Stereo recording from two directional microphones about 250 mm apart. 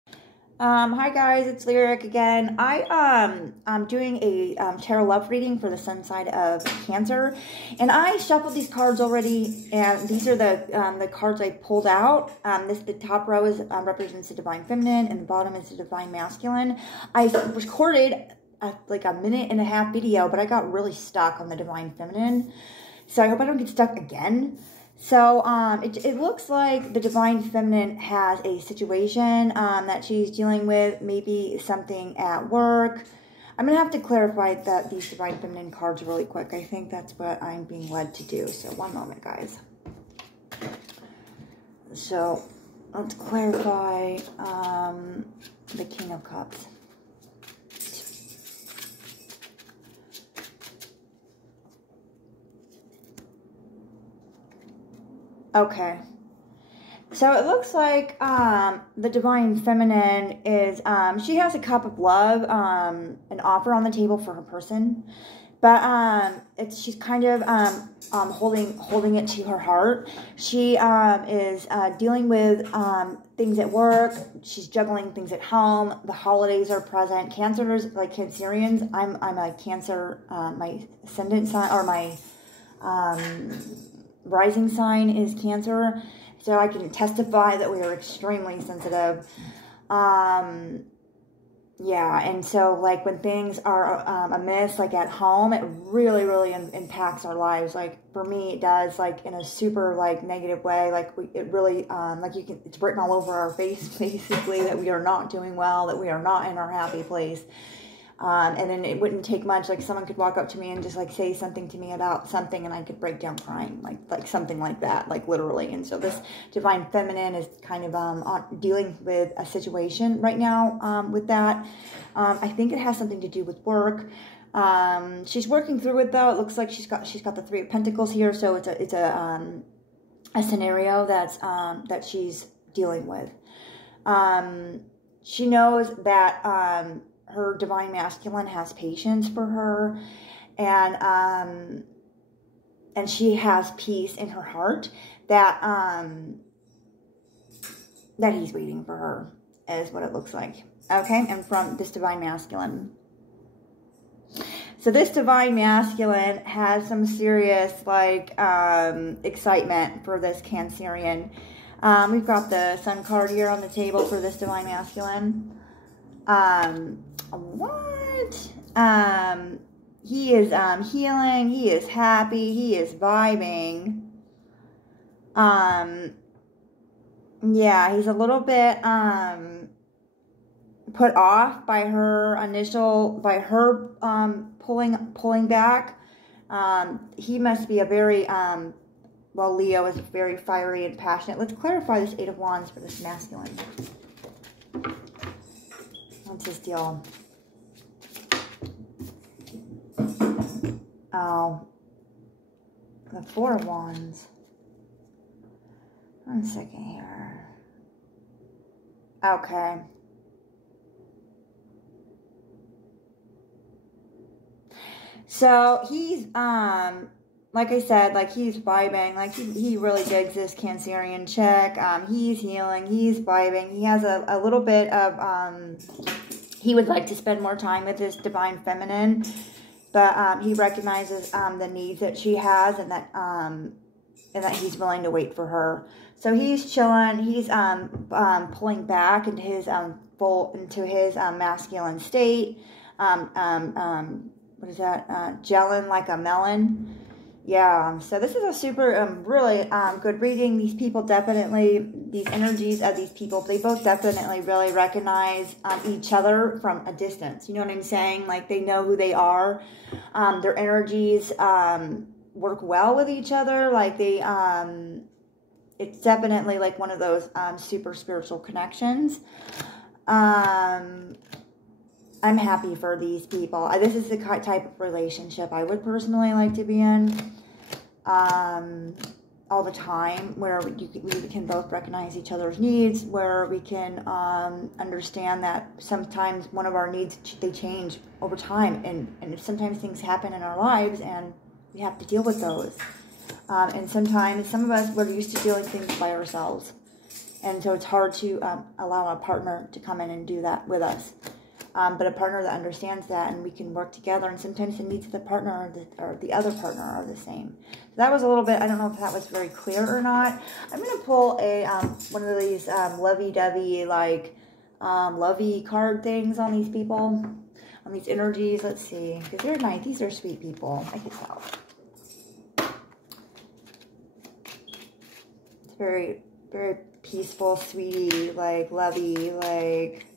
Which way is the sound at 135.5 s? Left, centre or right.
Centre.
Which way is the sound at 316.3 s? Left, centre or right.
Centre.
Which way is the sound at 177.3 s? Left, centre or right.
Centre.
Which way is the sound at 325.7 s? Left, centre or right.
Left.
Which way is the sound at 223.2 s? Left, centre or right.
Centre.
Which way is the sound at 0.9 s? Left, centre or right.
Centre.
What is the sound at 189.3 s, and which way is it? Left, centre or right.
A woman's voice, centre.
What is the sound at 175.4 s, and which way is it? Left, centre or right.
A woman's voice, centre.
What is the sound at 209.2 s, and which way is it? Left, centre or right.
Speech, centre.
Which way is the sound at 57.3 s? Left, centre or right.
Centre.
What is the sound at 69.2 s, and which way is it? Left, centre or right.
A woman's voice, centre.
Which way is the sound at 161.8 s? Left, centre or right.
Centre.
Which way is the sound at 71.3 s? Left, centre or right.
Centre.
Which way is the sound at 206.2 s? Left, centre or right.
Centre.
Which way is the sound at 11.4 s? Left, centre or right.
Centre.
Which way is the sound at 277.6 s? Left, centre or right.
Centre.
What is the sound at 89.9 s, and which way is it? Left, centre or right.
A woman's voice, centre.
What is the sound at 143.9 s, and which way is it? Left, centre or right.
A woman's voice, centre.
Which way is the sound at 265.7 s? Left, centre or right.
Centre.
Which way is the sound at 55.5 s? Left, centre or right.
Centre.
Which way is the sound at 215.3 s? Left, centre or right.
Centre.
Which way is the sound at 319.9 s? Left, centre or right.
Centre.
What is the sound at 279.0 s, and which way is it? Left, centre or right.
A woman's voice, centre.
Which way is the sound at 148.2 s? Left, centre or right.
Centre.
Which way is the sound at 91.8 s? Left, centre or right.
Centre.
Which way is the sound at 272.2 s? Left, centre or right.
Centre.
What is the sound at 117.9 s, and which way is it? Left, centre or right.
Speech, centre.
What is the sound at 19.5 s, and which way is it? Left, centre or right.
Speech, centre.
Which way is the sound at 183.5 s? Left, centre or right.
Left.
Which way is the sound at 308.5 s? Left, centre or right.
Centre.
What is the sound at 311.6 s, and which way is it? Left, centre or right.
Speech, centre.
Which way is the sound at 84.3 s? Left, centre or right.
Centre.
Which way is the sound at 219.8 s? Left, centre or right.
Left.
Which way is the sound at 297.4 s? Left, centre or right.
Centre.